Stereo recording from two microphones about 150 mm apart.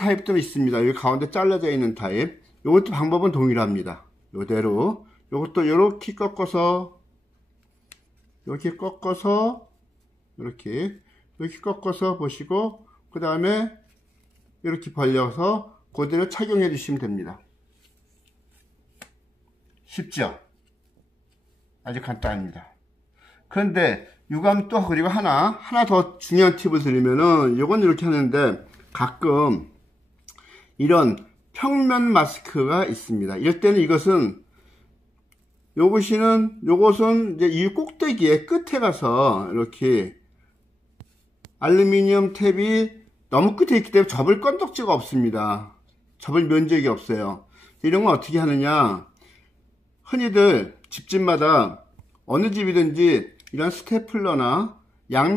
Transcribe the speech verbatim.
타입도 있습니다. 여기 가운데 잘라져 있는 타입. 이것도 방법은 동일합니다. 이대로 이것도 이렇게 꺾어서 이렇게 꺾어서 이렇게 이렇게 꺾어서 보시고 그 다음에 이렇게 벌려서 그대로 착용해 주시면 됩니다. 쉽죠? 아주 간단합니다. 그런데 유감 또 그리고 하나 하나 더 중요한 팁을 드리면은 이건 이렇게 하는데 가끔 이런 평면 마스크가 있습니다. 이럴 때는 이것은 요것이는 요것은 이제 이 꼭대기에 끝에 가서 이렇게 알루미늄 탭이 너무 끝에 있기 때문에 접을 건덕지가 없습니다. 접을 면적이 없어요. 이런 건 어떻게 하느냐, 흔히들 집집마다 어느 집이든지 이런 스테플러나 양면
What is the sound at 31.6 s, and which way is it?
Speech, 5° left (ahead or behind).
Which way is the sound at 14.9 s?
10° left (ahead or behind).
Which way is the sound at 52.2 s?
10° left (ahead or behind).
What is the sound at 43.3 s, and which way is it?
Speech, 15° left (ahead or behind).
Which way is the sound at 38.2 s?
Centre (ahead or behind).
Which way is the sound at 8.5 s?
20° left (ahead or behind).